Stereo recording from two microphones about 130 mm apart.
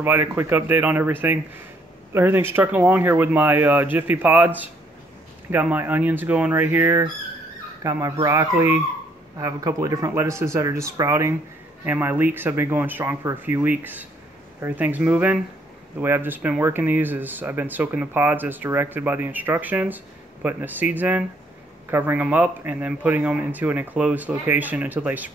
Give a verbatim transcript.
Provide a quick update on everything. Everything's trucking along here with my uh, Jiffy pods. Got my onions going right here. Got my broccoli. I have a couple of different lettuces that are just sprouting. And my leeks have been going strong for a few weeks. Everything's moving. The way I've just been working these is I've been soaking the pods as directed by the instructions, putting the seeds in, covering them up, and then putting them into an enclosed location until they sprout.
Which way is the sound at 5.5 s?
10° right (ahead or behind).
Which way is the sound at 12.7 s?
15° right (ahead or behind).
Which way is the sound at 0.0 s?
15° right (ahead or behind).